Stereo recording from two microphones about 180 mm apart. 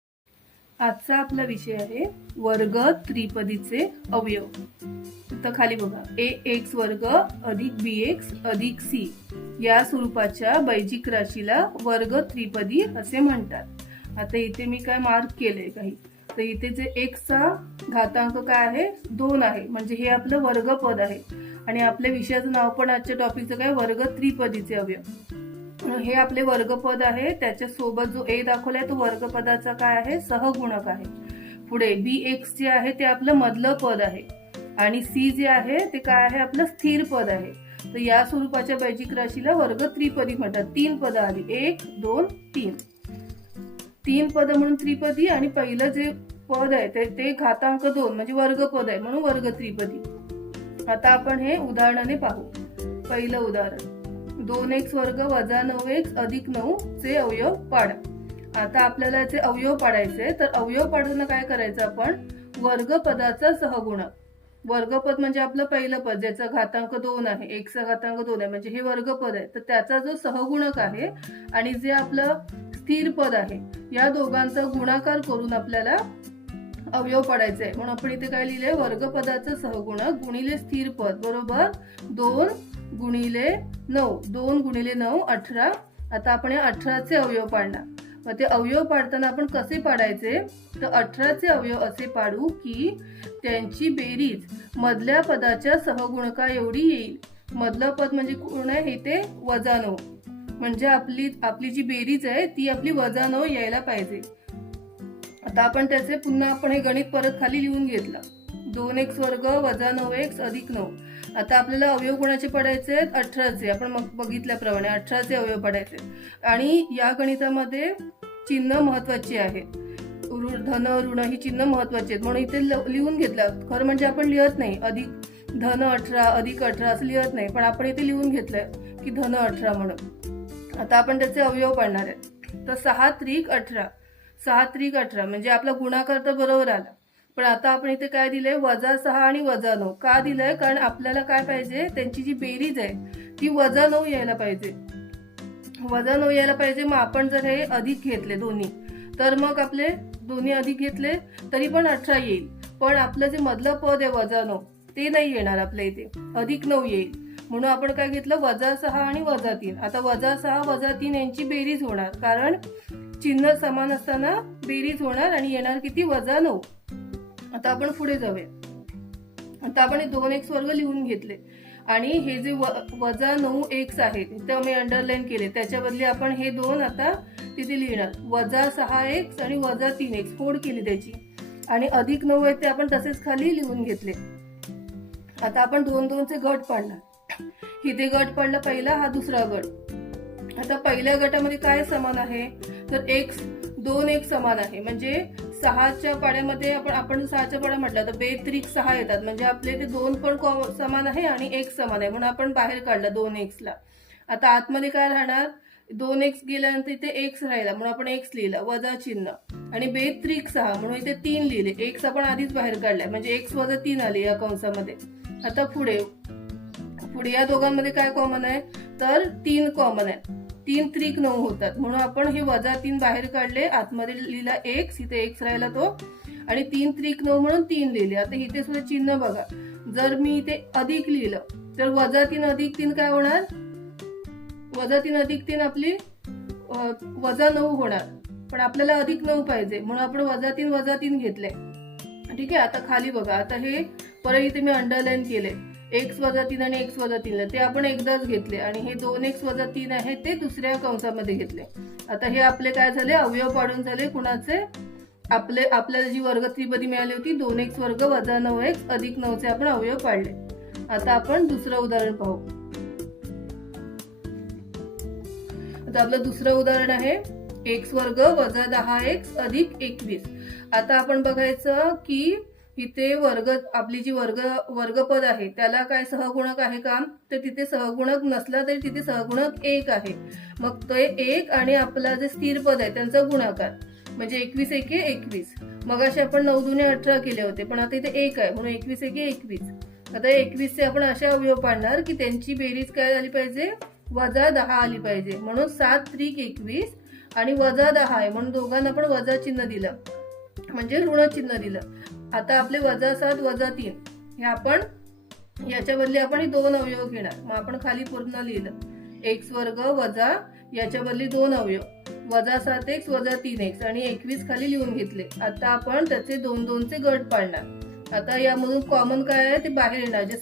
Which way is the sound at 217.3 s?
45° right (ahead or behind).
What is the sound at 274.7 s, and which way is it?
A woman's voice, 55° right (ahead or behind).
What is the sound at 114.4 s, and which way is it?
A woman's voice, 50° right (ahead or behind).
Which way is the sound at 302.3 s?
50° right (ahead or behind).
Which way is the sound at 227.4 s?
45° right (ahead or behind).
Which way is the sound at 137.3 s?
45° right (ahead or behind).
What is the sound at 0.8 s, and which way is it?
Speech, 50° right (ahead or behind).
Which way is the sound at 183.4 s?
50° right (ahead or behind).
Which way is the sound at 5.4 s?
50° right (ahead or behind).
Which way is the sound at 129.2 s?
45° right (ahead or behind).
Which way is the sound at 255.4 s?
55° right (ahead or behind).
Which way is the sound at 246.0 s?
50° right (ahead or behind).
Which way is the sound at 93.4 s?
60° right (ahead or behind).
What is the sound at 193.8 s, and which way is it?
A woman's voice, 50° right (ahead or behind).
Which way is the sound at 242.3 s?
45° right (ahead or behind).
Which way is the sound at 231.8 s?
50° right (ahead or behind).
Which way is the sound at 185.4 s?
50° right (ahead or behind).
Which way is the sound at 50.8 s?
50° right (ahead or behind).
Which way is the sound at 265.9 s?
55° right (ahead or behind).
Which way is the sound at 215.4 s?
50° right (ahead or behind).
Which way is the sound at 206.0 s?
50° right (ahead or behind).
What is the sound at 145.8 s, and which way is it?
Speech, 45° right (ahead or behind).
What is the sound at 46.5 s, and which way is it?
Speech, 45° right (ahead or behind).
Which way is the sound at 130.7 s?
45° right (ahead or behind).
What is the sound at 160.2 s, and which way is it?
Speech, 45° right (ahead or behind).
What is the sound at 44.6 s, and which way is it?
A woman's voice, 50° right (ahead or behind).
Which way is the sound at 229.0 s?
50° right (ahead or behind).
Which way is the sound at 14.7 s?
50° right (ahead or behind).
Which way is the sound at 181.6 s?
45° right (ahead or behind).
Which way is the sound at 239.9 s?
55° right (ahead or behind).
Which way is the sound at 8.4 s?
55° right (ahead or behind).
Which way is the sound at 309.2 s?
55° right (ahead or behind).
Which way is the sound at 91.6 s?
55° right (ahead or behind).